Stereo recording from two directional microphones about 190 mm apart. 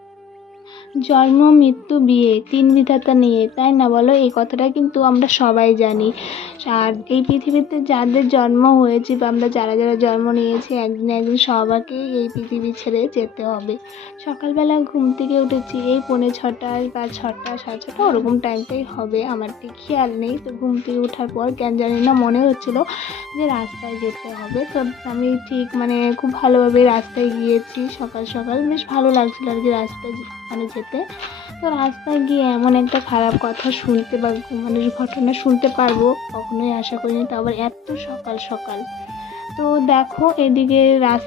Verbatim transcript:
জন্ম মৃত্যু বিয়ে তিন বিধাতা নিয়ে, তাই না বলো? এই কথাটা কিন্তু আমরা সবাই জানি। আর এই পৃথিবীতে যাদের জন্ম হয়েছে বা আমরা যারা যারা জন্ম নিয়েছি, একদিন একদিন সবাইকেই এই পৃথিবী ছেড়ে যেতে হবে। সকালবেলা ঘুম থেকে উঠেছি এই পৌনে ছটায় বা ছটা সাড়ে ছটা ওরকম টাইমটাই হবে, আমার ঠিক খেয়াল নেই। তো ঘুম থেকে ওঠার পর কেন জানি না মনে হচ্ছিলো যে রাস্তায় যেতে হবে। তো আমি ঠিক মানে খুব ভালোভাবে রাস্তায় গিয়েছি সকাল সকাল, বেশ ভালো লাগছিলো আর কি রাস্তায় মানে যেতে। তো রাস্তায় গিয়ে এমন একটা খারাপ কথা শুনতে বা মানে ঘটনা শুনতে পারবো কখনোই আশা করিনি, তো আবার এত সকাল সকাল। তো দেখো এদিকে রাস্তা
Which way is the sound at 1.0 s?
35° left (ahead or behind).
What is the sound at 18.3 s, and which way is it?
Speech, 30° left (ahead or behind).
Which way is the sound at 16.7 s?
30° left (ahead or behind).